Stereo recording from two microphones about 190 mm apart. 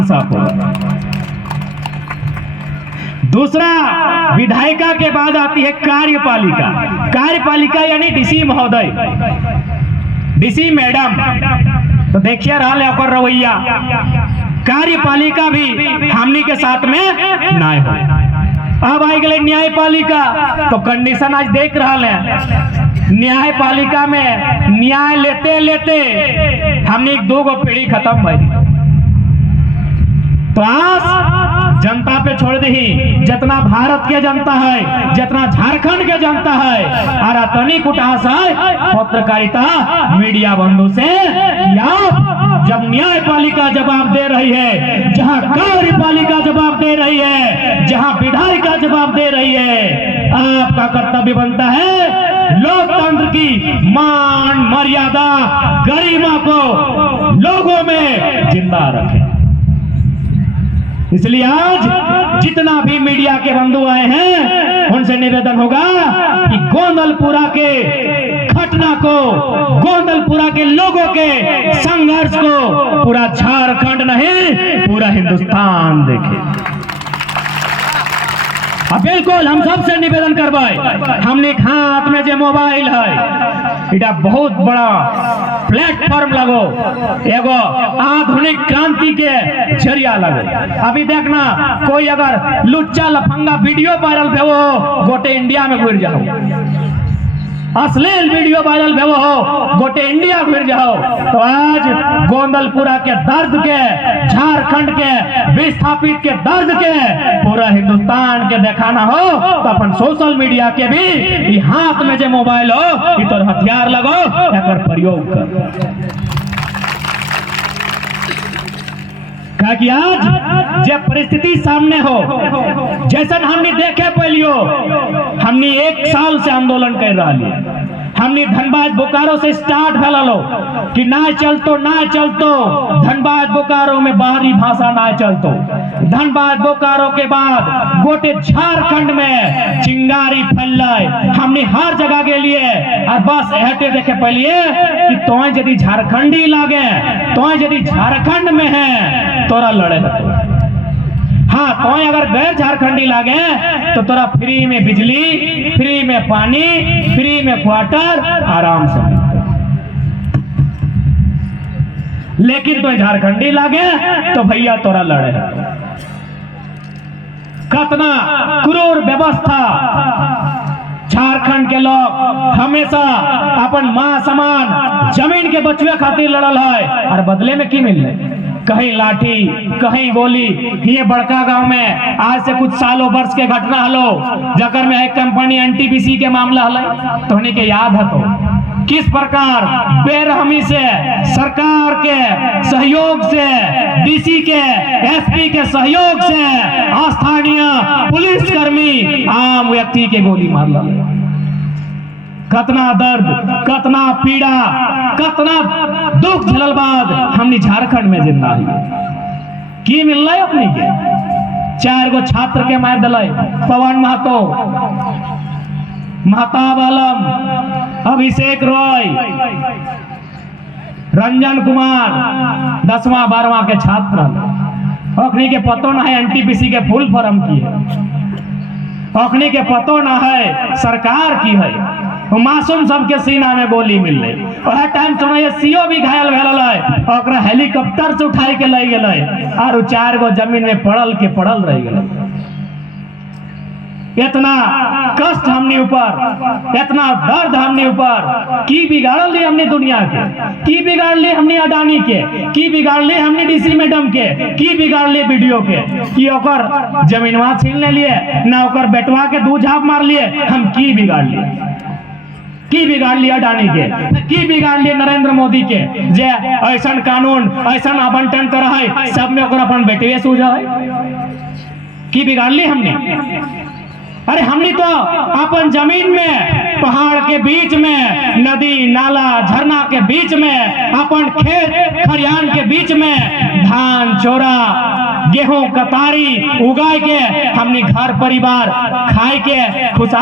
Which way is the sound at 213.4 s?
25° right (ahead or behind).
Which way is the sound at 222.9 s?
40° right (ahead or behind).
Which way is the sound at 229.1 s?
35° right (ahead or behind).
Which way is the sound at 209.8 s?
35° right (ahead or behind).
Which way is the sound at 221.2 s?
35° right (ahead or behind).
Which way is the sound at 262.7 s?
40° right (ahead or behind).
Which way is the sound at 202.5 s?
35° right (ahead or behind).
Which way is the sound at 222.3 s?
25° right (ahead or behind).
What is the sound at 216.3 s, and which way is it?
A man's voice, 35° right (ahead or behind).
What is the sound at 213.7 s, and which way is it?
A man's voice, 35° right (ahead or behind).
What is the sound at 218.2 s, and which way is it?
A man's voice, 40° right (ahead or behind).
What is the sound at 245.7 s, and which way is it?
A man's voice, 40° right (ahead or behind).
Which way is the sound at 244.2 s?
40° right (ahead or behind).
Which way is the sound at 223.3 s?
40° right (ahead or behind).